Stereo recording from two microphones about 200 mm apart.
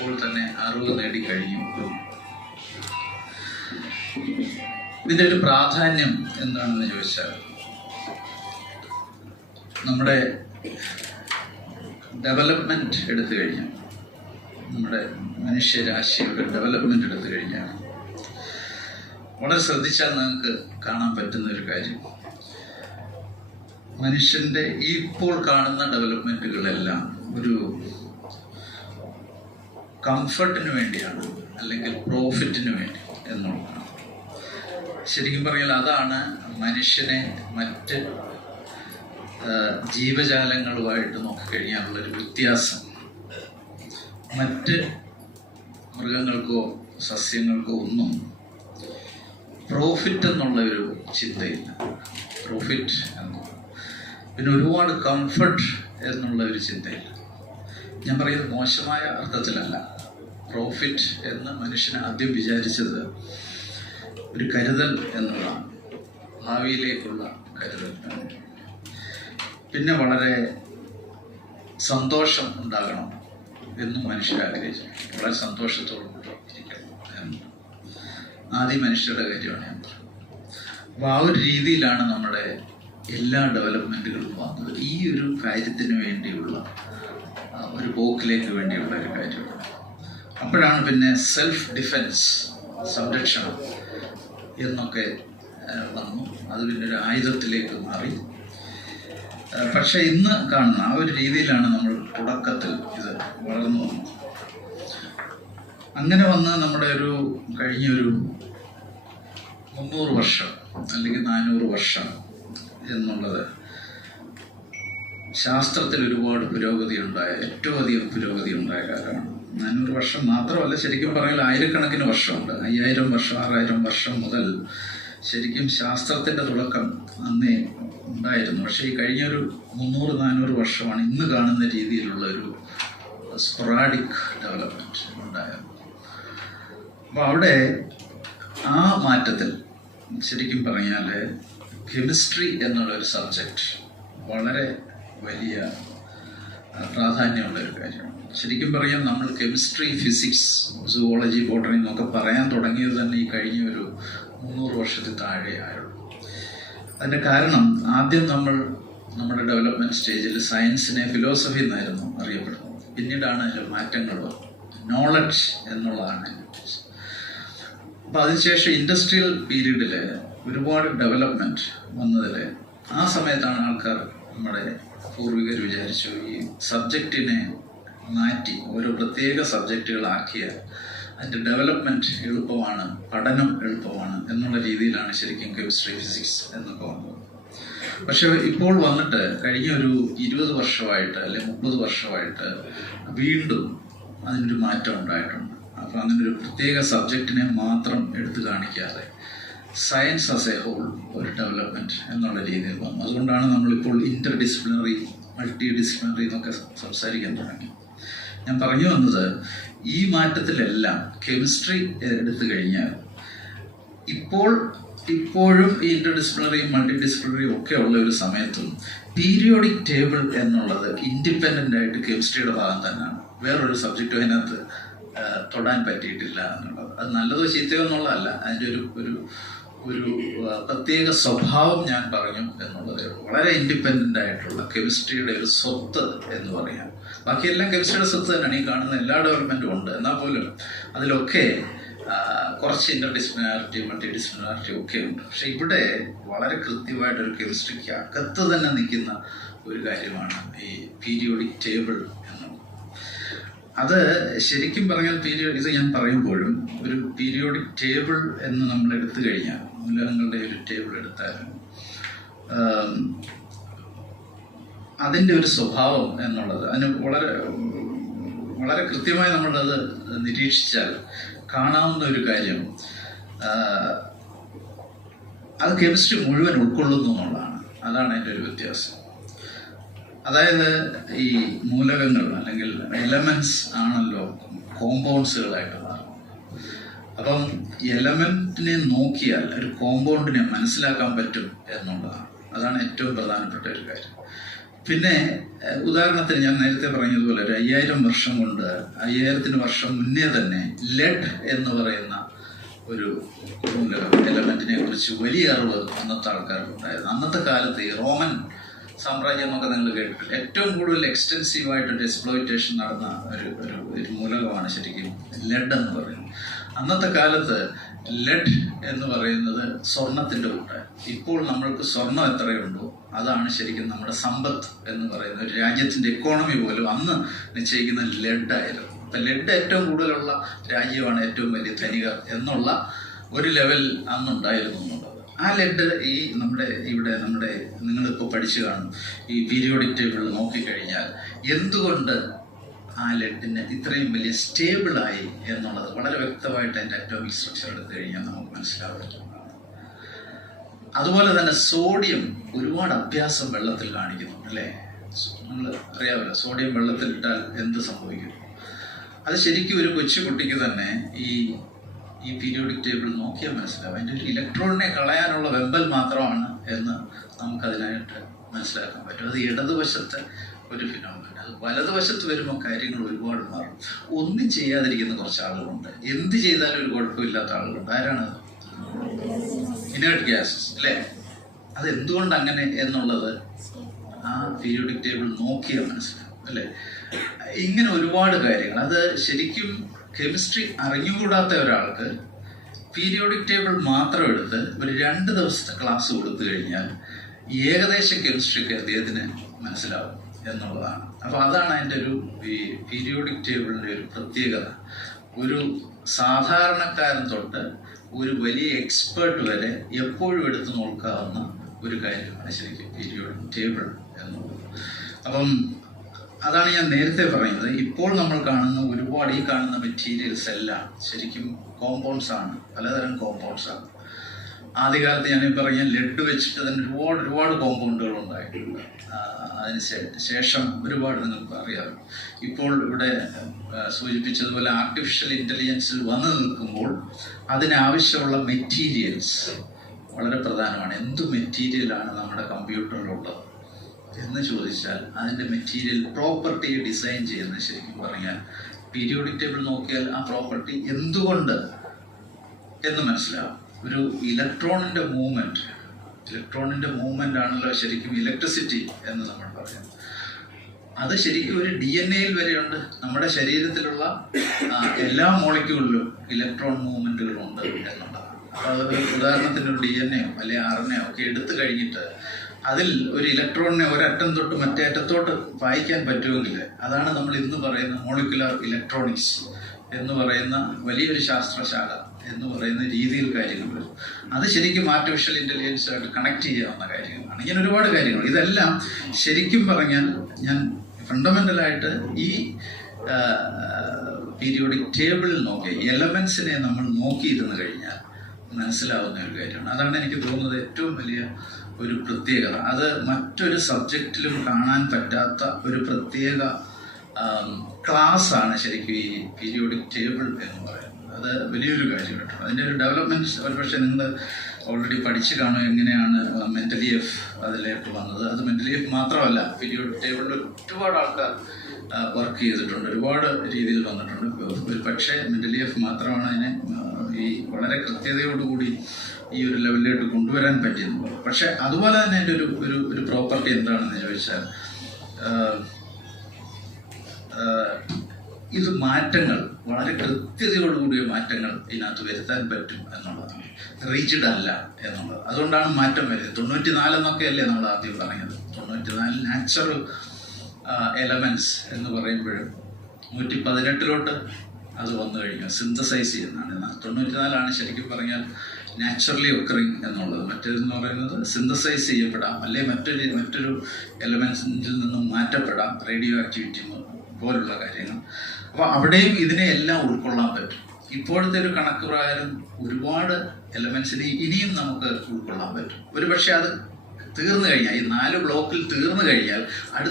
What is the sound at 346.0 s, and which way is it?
Speech, 60° left (ahead or behind).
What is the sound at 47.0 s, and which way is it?
A man's voice, 60° left (ahead or behind).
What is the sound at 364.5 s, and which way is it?
A man's voice, 60° left (ahead or behind).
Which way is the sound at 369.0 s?
60° left (ahead or behind).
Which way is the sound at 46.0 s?
60° left (ahead or behind).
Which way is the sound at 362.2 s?
60° left (ahead or behind).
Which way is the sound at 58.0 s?
60° left (ahead or behind).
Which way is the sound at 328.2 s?
60° left (ahead or behind).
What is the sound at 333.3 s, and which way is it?
Speech, 60° left (ahead or behind).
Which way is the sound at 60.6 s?
60° left (ahead or behind).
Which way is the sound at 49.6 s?
60° left (ahead or behind).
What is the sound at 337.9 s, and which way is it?
Speech, 60° left (ahead or behind).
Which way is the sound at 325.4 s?
60° left (ahead or behind).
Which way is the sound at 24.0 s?
60° left (ahead or behind).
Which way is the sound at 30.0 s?
60° left (ahead or behind).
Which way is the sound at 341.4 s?
60° left (ahead or behind).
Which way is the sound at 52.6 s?
60° left (ahead or behind).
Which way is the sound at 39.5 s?
60° left (ahead or behind).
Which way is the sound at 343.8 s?
60° left (ahead or behind).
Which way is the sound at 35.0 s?
60° left (ahead or behind).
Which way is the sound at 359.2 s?
60° left (ahead or behind).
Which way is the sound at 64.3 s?
60° left (ahead or behind).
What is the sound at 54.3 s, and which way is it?
A man's voice, 60° left (ahead or behind).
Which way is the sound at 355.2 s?
60° left (ahead or behind).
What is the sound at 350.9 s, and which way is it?
A man's voice, 60° left (ahead or behind).